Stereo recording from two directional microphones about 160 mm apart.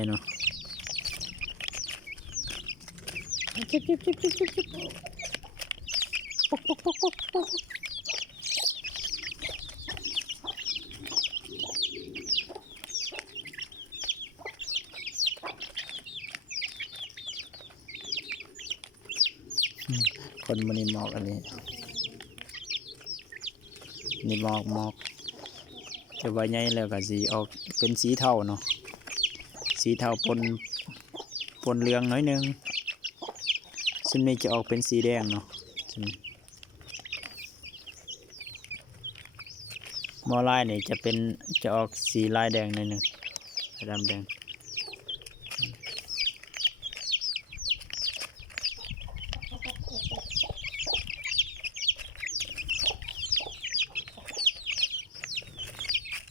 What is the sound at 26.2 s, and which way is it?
Speech, 10° left (ahead or behind).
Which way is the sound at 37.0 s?
15° right (ahead or behind).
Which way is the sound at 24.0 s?
10° right (ahead or behind).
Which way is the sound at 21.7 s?
Centre (ahead or behind).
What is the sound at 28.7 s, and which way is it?
Chicken, 5° right (ahead or behind).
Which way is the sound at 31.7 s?
Centre (ahead or behind).